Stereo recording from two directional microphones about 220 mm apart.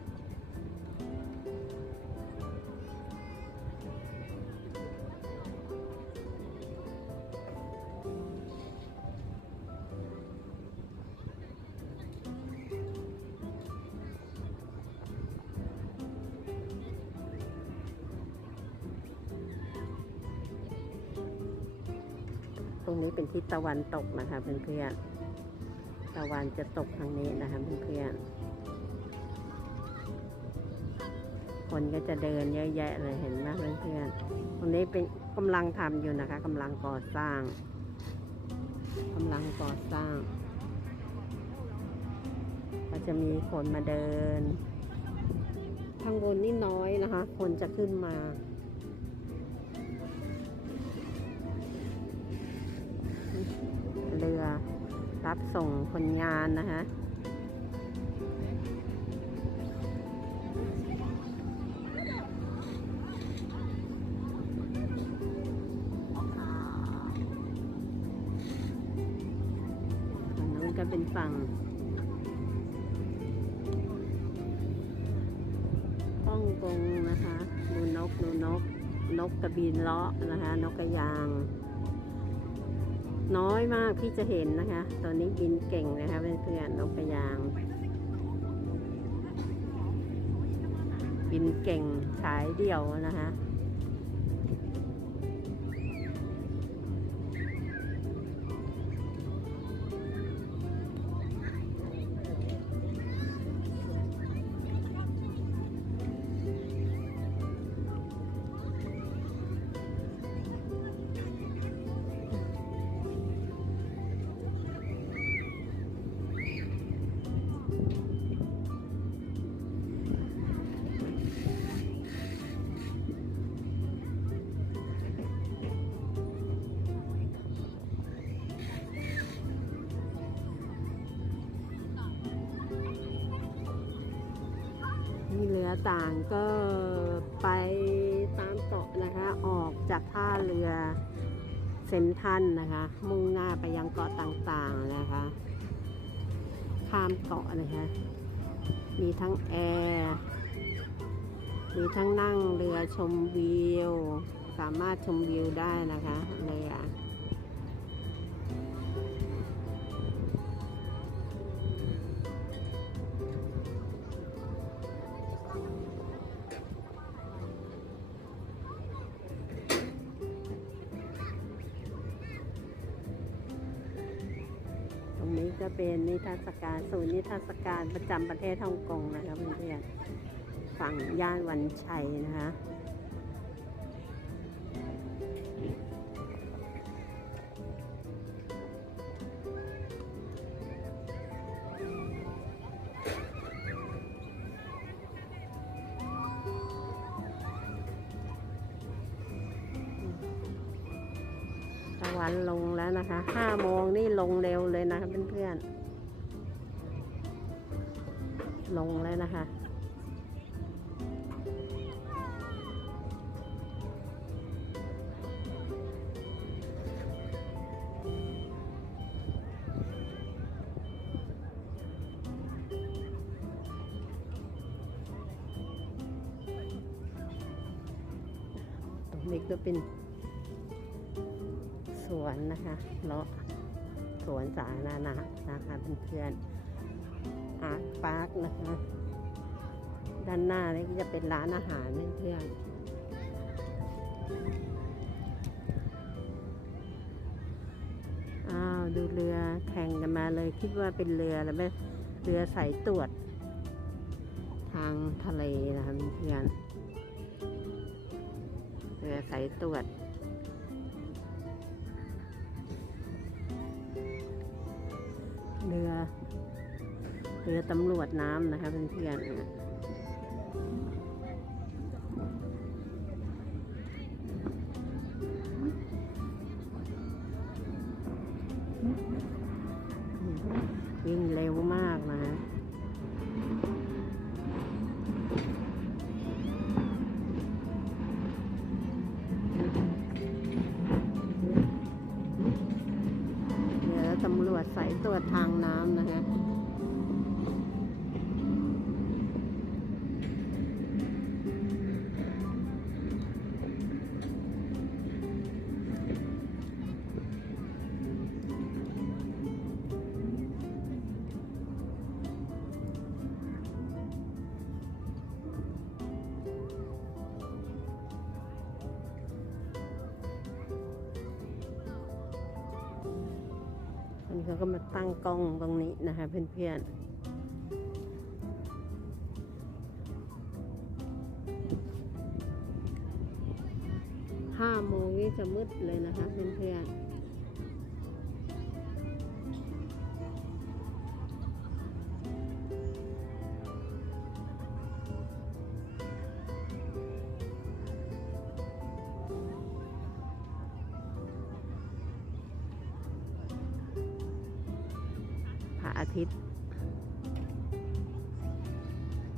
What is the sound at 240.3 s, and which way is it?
Speech, 10° left (ahead or behind).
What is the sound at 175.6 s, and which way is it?
Speech, 10° left (ahead or behind).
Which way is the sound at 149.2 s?
15° left (ahead or behind).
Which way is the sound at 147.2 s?
15° left (ahead or behind).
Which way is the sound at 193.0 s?
50° left (ahead or behind).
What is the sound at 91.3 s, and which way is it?
Speech, centre (ahead or behind).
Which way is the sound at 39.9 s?
20° left (ahead or behind).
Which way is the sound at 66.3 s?
15° left (ahead or behind).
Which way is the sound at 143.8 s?
20° left (ahead or behind).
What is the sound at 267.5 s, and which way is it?
Speech, 10° left (ahead or behind).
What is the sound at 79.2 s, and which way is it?
Speech, 5° left (ahead or behind).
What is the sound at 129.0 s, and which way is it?
Music, 45° left (ahead or behind).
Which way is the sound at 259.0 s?
5° left (ahead or behind).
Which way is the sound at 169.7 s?
50° left (ahead or behind).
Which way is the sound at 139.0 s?
20° left (ahead or behind).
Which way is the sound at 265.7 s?
10° left (ahead or behind).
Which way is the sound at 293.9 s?
15° left (ahead or behind).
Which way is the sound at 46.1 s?
30° left (ahead or behind).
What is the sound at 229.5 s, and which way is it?
Speech, centre (ahead or behind).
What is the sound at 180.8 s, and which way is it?
Speech, 15° left (ahead or behind).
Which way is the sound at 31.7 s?
10° left (ahead or behind).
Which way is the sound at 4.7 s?
Centre (ahead or behind).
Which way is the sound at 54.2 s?
15° left (ahead or behind).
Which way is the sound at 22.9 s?
15° left (ahead or behind).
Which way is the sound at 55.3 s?
10° left (ahead or behind).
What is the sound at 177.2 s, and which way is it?
Speech, 10° left (ahead or behind).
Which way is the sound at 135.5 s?
15° left (ahead or behind).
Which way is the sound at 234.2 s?
15° left (ahead or behind).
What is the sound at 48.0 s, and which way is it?
Music, 20° left (ahead or behind).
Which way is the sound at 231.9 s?
15° left (ahead or behind).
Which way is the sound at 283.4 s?
Centre (ahead or behind).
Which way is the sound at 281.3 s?
10° left (ahead or behind).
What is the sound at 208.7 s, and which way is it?
Speech, 10° left (ahead or behind).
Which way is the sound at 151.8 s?
20° left (ahead or behind).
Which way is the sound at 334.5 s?
25° left (ahead or behind).